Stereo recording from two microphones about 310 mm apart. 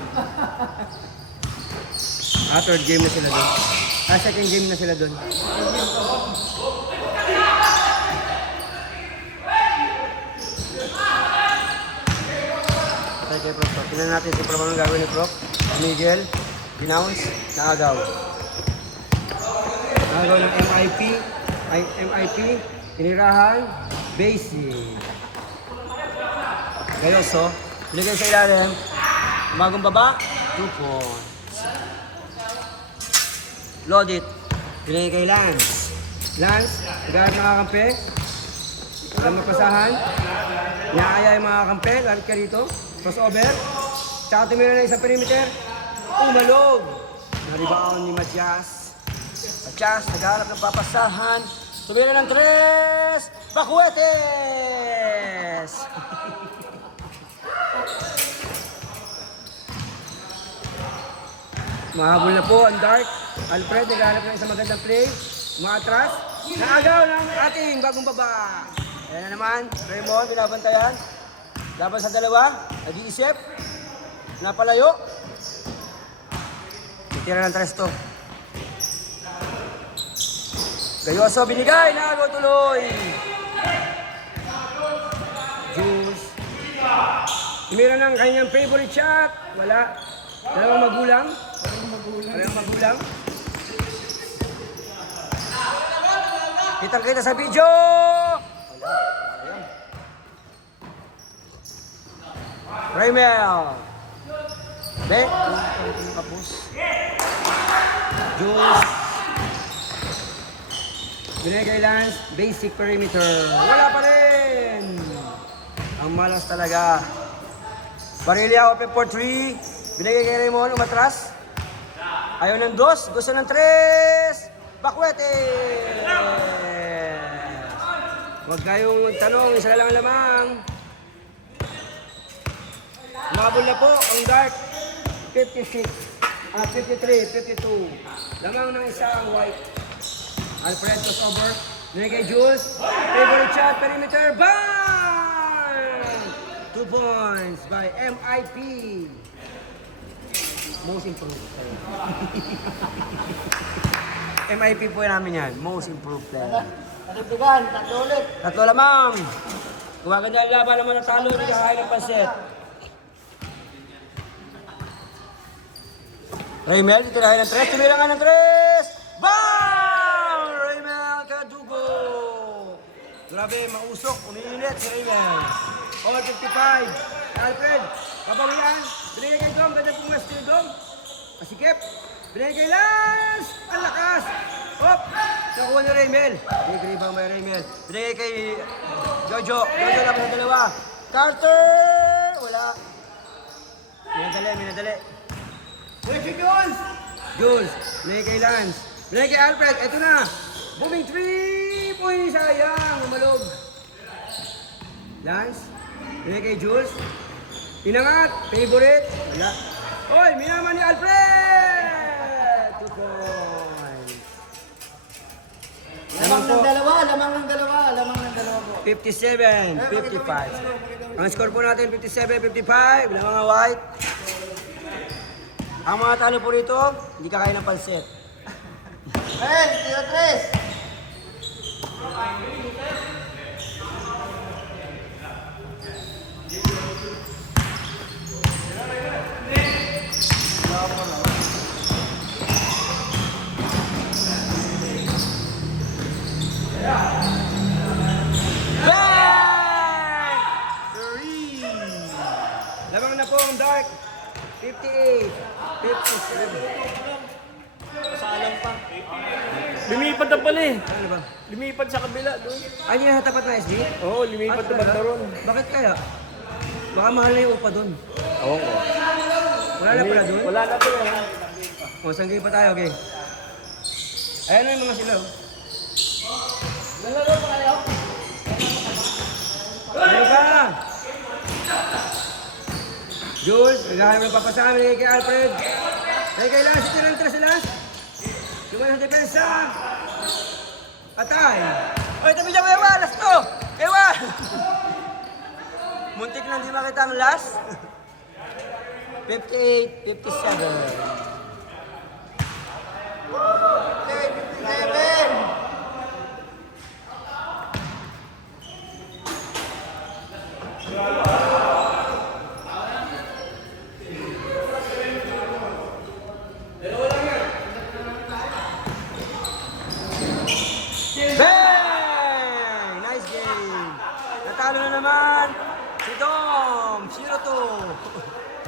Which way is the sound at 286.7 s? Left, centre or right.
Right.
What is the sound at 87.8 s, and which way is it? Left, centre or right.
Speech, right.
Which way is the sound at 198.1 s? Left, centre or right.
Right.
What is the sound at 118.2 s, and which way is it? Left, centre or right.
Speech, centre.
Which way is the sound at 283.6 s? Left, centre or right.
Right.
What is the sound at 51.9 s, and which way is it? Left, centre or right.
Speech, centre.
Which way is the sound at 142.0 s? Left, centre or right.
Right.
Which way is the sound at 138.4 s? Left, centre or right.
Right.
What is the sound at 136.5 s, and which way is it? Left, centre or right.
Speech, right.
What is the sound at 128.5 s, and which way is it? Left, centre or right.
Speech, right.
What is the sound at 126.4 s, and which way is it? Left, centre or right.
Music, centre.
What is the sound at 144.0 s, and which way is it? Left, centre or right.
Speech, right.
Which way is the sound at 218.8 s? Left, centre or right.
Right.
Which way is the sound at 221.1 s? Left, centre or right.
Right.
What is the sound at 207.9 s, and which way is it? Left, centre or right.
Speech, right.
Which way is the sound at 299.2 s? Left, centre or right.
Centre.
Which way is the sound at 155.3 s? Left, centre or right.
Centre.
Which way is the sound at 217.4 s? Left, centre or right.
Right.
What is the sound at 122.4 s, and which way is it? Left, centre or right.
Speech, centre.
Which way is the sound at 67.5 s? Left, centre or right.
Right.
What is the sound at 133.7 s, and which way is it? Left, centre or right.
Speech, right.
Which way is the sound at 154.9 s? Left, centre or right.
Centre.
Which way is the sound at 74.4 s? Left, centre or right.
Centre.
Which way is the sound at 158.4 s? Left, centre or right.
Centre.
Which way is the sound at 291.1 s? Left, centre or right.
Right.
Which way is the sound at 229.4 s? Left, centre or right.
Centre.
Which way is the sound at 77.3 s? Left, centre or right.
Centre.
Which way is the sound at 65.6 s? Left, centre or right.
Right.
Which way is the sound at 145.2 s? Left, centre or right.
Right.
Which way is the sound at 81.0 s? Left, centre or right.
Centre.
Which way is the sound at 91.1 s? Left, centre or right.
Right.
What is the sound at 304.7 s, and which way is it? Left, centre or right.
A man's voice, centre.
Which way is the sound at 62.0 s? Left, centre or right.
Right.